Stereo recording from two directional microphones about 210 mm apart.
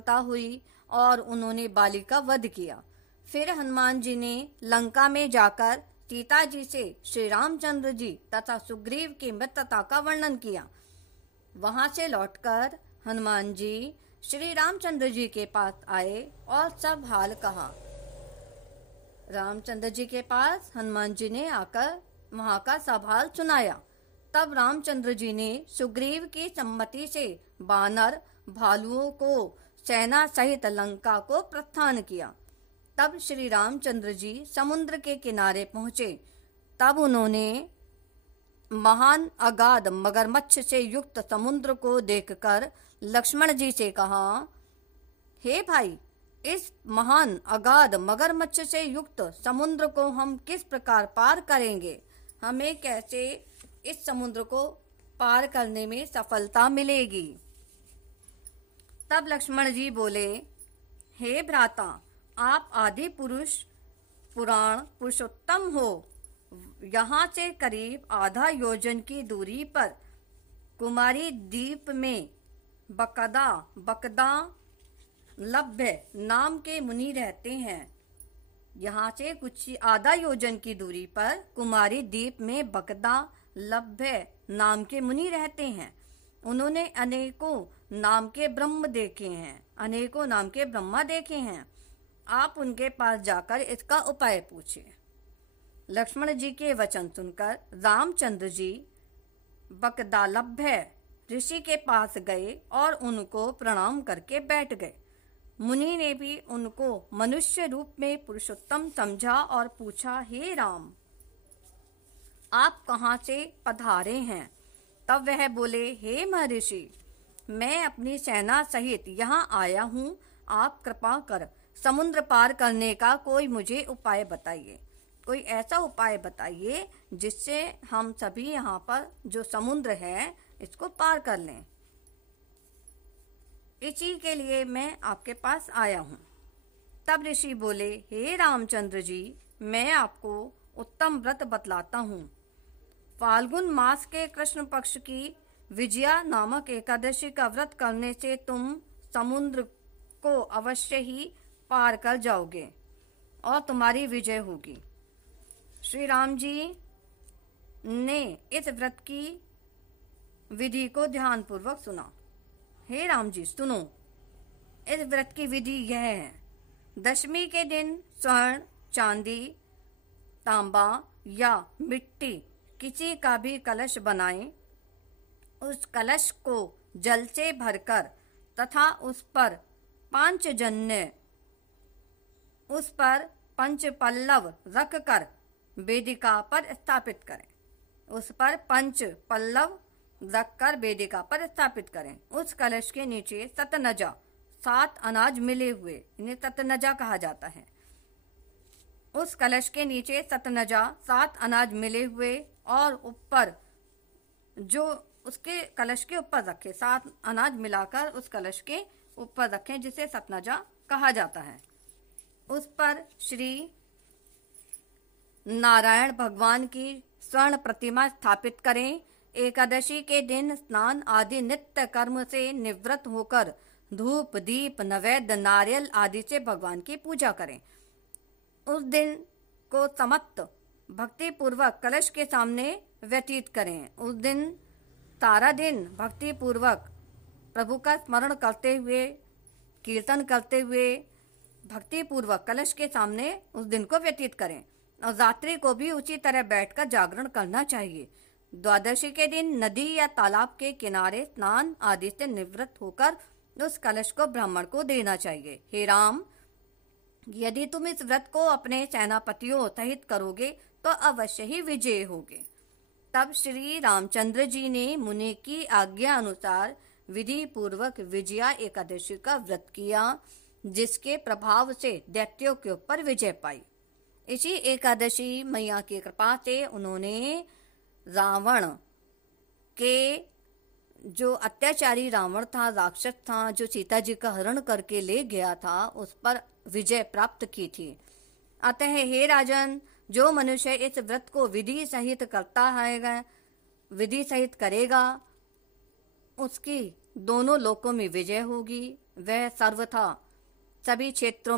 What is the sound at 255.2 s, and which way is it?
A woman's voice, 50° right (ahead or behind).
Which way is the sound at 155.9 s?
55° right (ahead or behind).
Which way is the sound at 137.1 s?
55° right (ahead or behind).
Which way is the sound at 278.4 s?
50° right (ahead or behind).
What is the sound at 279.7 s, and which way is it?
A woman's voice, 50° right (ahead or behind).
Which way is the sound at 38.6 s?
55° right (ahead or behind).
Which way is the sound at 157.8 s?
55° right (ahead or behind).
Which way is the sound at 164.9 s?
55° right (ahead or behind).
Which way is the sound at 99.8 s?
55° right (ahead or behind).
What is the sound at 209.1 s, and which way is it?
A woman's voice, 50° right (ahead or behind).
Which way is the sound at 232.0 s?
55° right (ahead or behind).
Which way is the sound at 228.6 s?
55° right (ahead or behind).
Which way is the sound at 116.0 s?
55° right (ahead or behind).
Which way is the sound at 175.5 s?
55° right (ahead or behind).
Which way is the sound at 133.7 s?
55° right (ahead or behind).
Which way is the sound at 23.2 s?
55° right (ahead or behind).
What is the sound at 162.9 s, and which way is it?
A woman's voice, 55° right (ahead or behind).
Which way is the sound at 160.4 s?
55° right (ahead or behind).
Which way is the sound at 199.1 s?
55° right (ahead or behind).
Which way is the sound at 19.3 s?
55° right (ahead or behind).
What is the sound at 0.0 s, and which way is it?
A woman's voice, 55° right (ahead or behind).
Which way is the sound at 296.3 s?
55° right (ahead or behind).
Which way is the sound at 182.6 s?
55° right (ahead or behind).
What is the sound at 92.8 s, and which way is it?
A woman's voice, 55° right (ahead or behind).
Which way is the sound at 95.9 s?
55° right (ahead or behind).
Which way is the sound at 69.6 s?
55° right (ahead or behind).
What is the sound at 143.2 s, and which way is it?
A woman's voice, 55° right (ahead or behind).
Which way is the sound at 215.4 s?
50° right (ahead or behind).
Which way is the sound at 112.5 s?
55° right (ahead or behind).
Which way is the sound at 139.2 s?
55° right (ahead or behind).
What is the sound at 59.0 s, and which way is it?
A woman's voice, 55° right (ahead or behind).